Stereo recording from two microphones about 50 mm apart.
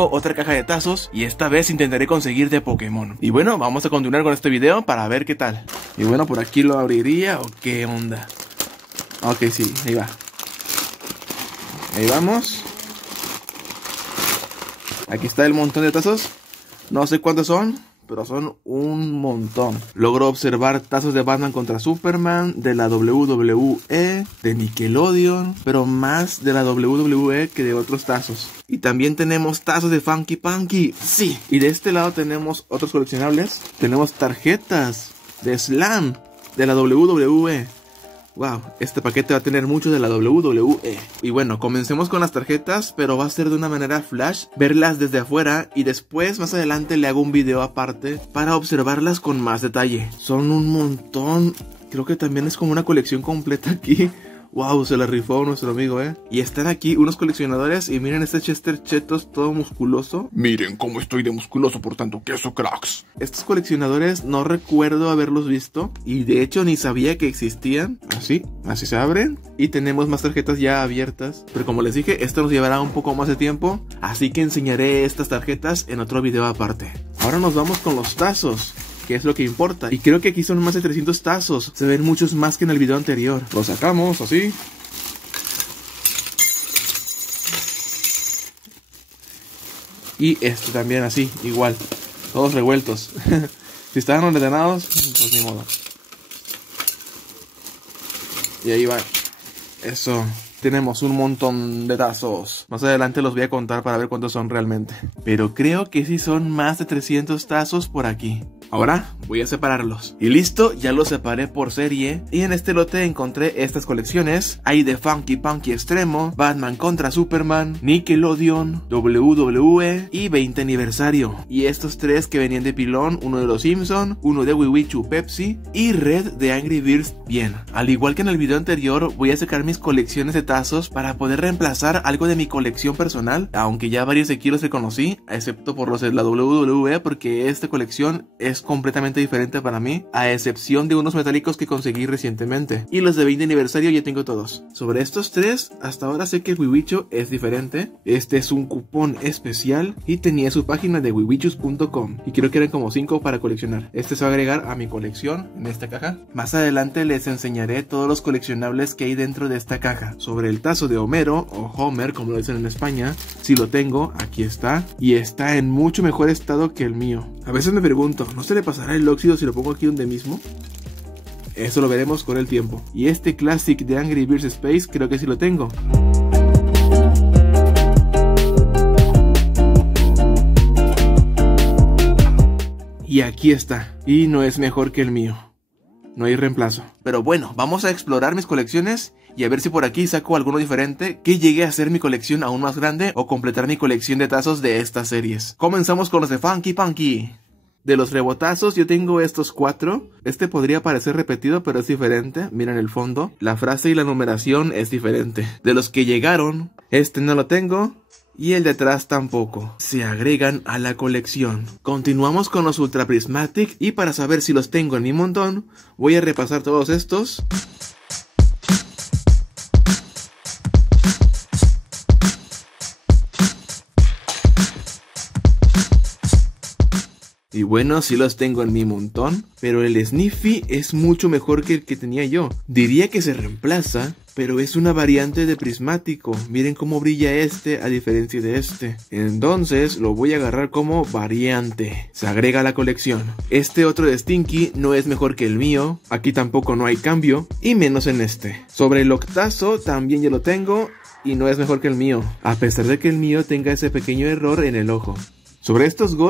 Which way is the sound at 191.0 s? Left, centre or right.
Centre.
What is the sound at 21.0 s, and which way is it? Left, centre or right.
Speech, left.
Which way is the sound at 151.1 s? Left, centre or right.
Right.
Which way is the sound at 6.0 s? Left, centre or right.
Centre.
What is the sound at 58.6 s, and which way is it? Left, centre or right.
Speech, left.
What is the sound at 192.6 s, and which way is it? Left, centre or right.
Speech, left.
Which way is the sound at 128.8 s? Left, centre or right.
Centre.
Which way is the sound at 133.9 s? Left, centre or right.
Centre.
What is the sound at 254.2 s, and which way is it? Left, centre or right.
Speech, right.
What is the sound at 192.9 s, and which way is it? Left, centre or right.
Speech, centre.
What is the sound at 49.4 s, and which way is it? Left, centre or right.
Speech, left.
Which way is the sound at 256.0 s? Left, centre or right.
Right.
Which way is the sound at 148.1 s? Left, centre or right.
Centre.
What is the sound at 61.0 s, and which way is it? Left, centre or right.
Speech, right.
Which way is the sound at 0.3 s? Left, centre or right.
Right.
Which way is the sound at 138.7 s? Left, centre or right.
Centre.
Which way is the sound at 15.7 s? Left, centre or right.
Centre.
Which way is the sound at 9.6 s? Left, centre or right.
Centre.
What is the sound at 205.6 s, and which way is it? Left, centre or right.
Speech, centre.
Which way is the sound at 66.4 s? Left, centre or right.
Centre.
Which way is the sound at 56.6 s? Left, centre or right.
Left.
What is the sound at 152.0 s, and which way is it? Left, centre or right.
Speech, centre.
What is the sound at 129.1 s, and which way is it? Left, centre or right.
Speech, left.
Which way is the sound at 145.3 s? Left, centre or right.
Centre.